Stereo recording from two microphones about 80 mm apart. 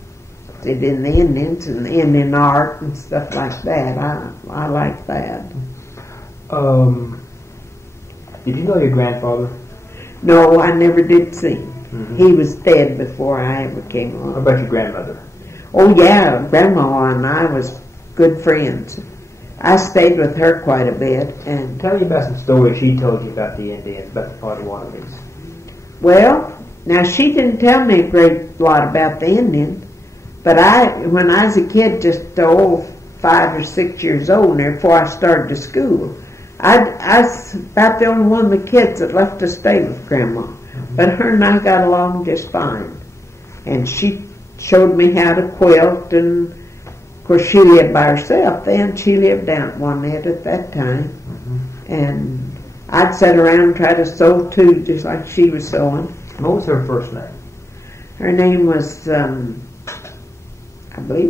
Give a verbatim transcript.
They did in the Indians and the Indian art and stuff like that. I I like that. Um, did you know your grandfather? No, I never did see him. Mm-hmm. He was dead before I ever came on. What about your grandmother? Oh yeah, Grandma and I was good friends. I stayed with her quite a bit. And tell me about some stories she told you about the Indians, about the Potawatomis. Well, now she didn't tell me a great lot about the Indians, but I, when I was a kid, just old five or six years old, and before I started to school, I, I was about the only one of the kids that left to stay with Grandma. Mm-hmm. But her and I got along just fine. And she showed me how to quilt, and of course she lived by herself then. She lived down at one end at that time. Mm-hmm. And I'd sit around and try to sew too, just like she was sewing. What was her first name? Her name was, um, I believe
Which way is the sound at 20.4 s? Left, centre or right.
Left.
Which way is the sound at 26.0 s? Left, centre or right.
Left.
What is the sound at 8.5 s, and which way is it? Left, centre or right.
A man's voice, left.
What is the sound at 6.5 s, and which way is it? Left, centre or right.
A man's voice, left.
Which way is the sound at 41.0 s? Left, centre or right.
Left.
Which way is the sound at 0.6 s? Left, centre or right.
Left.